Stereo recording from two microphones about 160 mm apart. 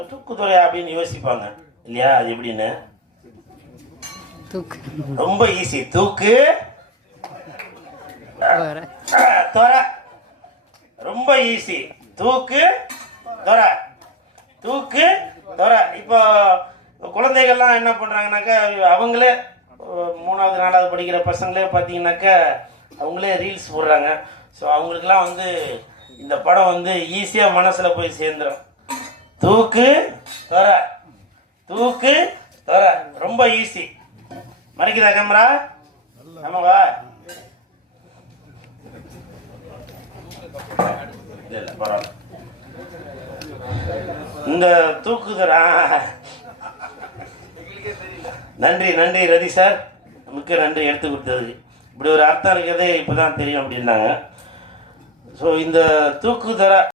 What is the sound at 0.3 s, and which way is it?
A man's voice, 35° right (ahead or behind).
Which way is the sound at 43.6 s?
30° right (ahead or behind).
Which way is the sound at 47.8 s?
35° right (ahead or behind).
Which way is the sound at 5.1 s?
30° right (ahead or behind).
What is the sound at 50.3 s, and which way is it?
A man's voice, 35° right (ahead or behind).